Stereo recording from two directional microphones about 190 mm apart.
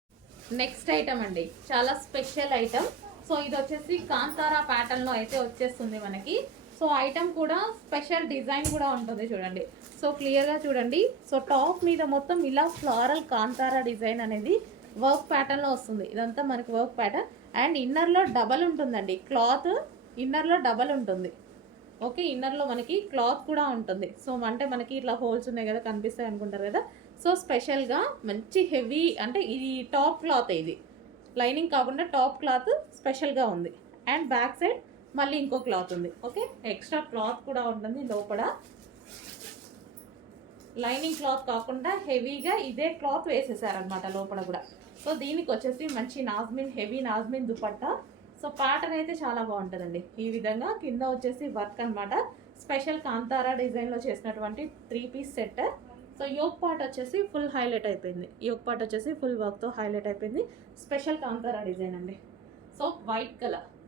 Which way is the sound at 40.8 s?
20° right (ahead or behind).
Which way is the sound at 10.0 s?
35° right (ahead or behind).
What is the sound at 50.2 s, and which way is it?
A woman's voice, 20° right (ahead or behind).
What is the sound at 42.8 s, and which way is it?
A woman's voice, 20° right (ahead or behind).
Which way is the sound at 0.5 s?
30° right (ahead or behind).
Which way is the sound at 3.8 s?
25° right (ahead or behind).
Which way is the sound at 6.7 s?
20° right (ahead or behind).